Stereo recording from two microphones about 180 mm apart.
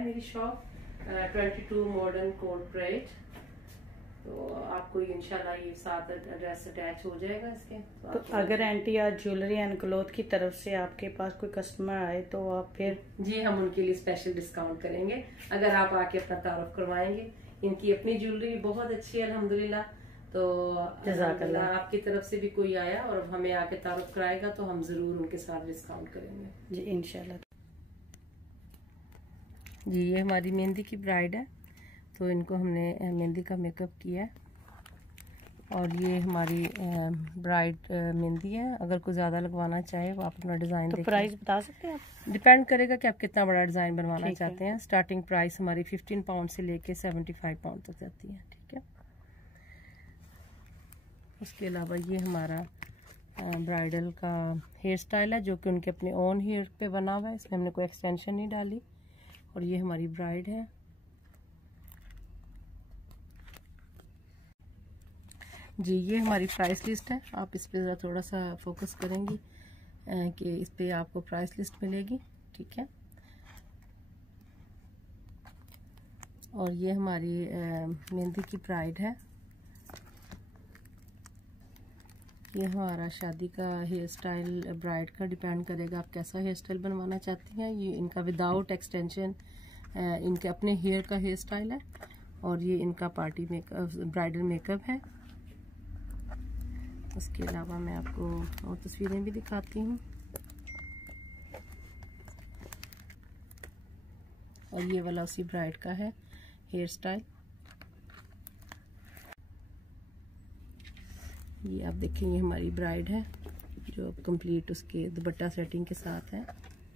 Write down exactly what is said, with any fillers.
मेरी shop twenty two modern court bridge. तो आपको इंशाल्लाह ये साथ एड्रेस अटैच हो जाएगा इसके। तो, तो अगर आंटी आज ज्वेलरी एंड क्लॉथ की तरफ से आपके पास कोई कस्टमर आए तो आप फिर जी हम उनके लिए स्पेशल डिस्काउंट करेंगे अगर आप आके अपना तारुफ करवाएंगे। इनकी अपनी ज्वेलरी बहुत अच्छी है अल्हम्दुलिल्लाह। तो जज़ाकल्लाह आपकी तरफ से भी कोई आया और हमें आके तारुफ कराएगा तो हम जरूर उनके साथ डिस्काउंट करेंगे जी इंशाल्लाह। जी ये हमारी मेहंदी की ब्राइड है, तो इनको हमने मेहंदी का मेकअप किया है और ये हमारी ब्राइड मेहंदी है। अगर कोई ज़्यादा लगवाना चाहे वो आप अपना डिज़ाइन तो प्राइस बता सकते हैं आप? डिपेंड करेगा कि आप कितना बड़ा डिज़ाइन बनवाना चाहते हैं। स्टार्टिंग प्राइस हमारी फिफ्टीन पाउंड से लेके सेवेंटी फाइव पाउंड तक जाती है। ठीक है, उसके अलावा ये हमारा ब्राइडल का हेयर स्टाइल है जो कि उनके अपने ओन हेयर पे बना हुआ है, इसमें हमने कोई एक्सटेंशन नहीं डाली। और ये हमारी ब्राइड है। जी ये हमारी प्राइस लिस्ट है, आप इस पे ज़रा थोड़ा सा फोकस करेंगी कि इस पे आपको प्राइस लिस्ट मिलेगी। ठीक है, और ये हमारी मेहंदी की ब्राइड है। ये हमारा शादी का हेयर स्टाइल ब्राइड का डिपेंड करेगा आप कैसा हेयर स्टाइल बनवाना चाहती हैं। ये इनका विदाउट एक्सटेंशन इनके अपने हेयर का हेयर स्टाइल है और ये इनका पार्टी मेकअप ब्राइडल मेकअप है। उसके अलावा मैं आपको और तस्वीरें भी दिखाती हूँ। और ये वाला उसी ब्राइड का है हेयर स्टाइल। ये आप देखेंगे हमारी ब्राइड है जो कंप्लीट उसके दुपट्टा सेटिंग के साथ है।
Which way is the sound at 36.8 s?
25° left (ahead or behind).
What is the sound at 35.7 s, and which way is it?
A woman's voice, 40° left (ahead or behind).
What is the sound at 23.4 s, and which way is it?
Speech, 85° right.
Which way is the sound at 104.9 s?
30° right (ahead or behind).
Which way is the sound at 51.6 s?
55° left (ahead or behind).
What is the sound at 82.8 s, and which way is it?
A woman's voice, 25° right (ahead or behind).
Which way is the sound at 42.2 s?
40° left (ahead or behind).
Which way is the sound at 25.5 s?
75° right (ahead or behind).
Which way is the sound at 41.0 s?
5° right (ahead or behind).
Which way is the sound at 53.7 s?
25° left (ahead or behind).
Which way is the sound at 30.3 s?
55° left (ahead or behind).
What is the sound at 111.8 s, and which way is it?
Speech, 30° right (ahead or behind).